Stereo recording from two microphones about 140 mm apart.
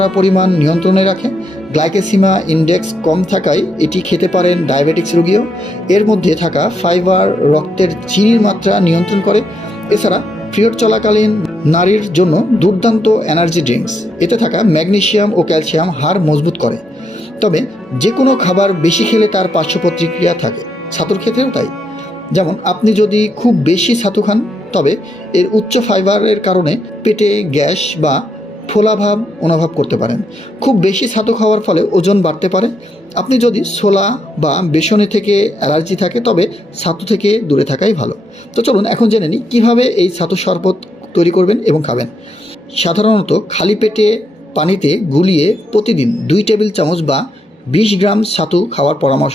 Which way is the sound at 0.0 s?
50° left (ahead or behind).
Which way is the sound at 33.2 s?
50° left (ahead or behind).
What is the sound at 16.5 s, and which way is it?
Speech, 55° left (ahead or behind).